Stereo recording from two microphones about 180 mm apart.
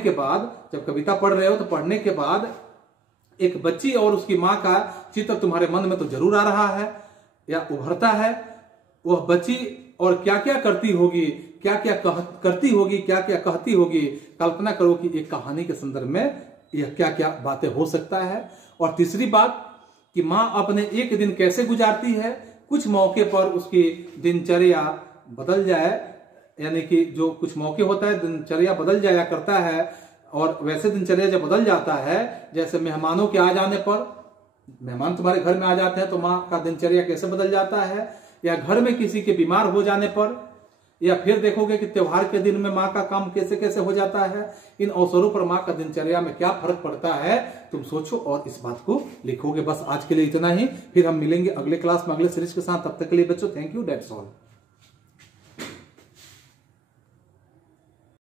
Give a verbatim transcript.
के बाद जब कविता पढ़ रहे हो तो पढ़ने के बाद एक बच्ची और उसकी माँ का चित्र तुम्हारे मन में तो जरूर आ रहा है या उभरता है। वह बच्ची और क्या क्या करती होगी, क्या क्या कह, करती होगी, क्या क्या कहती होगी। कल्पना करो कि एक कहानी के संदर्भ में यह क्या क्या बातें हो सकता है। और तीसरी बात कि माँ अपने एक दिन कैसे गुजारती है। कुछ मौके पर उसकी दिनचर्या बदल जाए, यानी कि जो कुछ मौके होता है दिनचर्या बदल जाया करता है, और वैसे दिनचर्या जब बदल जाता है, जैसे मेहमानों के आ जाने पर, मेहमान तुम्हारे घर में आ जाते हैं तो माँ का दिनचर्या कैसे बदल जाता है, या घर में किसी के बीमार हो जाने पर, या फिर देखोगे कि त्योहार के दिन में माँ का काम कैसे कैसे हो जाता है। इन अवसरों पर माँ का दिनचर्या में क्या फर्क पड़ता है, तुम सोचो और इस बात को लिखोगे। बस आज के लिए इतना ही, फिर हम मिलेंगे अगले क्लास में अगले सीरीज के साथ। तब तक के लिए बच्चों थैंक यू, दैट्स ऑल।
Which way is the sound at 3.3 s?
10° left (ahead or behind).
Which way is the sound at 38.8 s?
5° left (ahead or behind).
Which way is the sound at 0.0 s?
10° left (ahead or behind).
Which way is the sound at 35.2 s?
15° left (ahead or behind).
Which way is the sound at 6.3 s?
5° left (ahead or behind).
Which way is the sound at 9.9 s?
10° left (ahead or behind).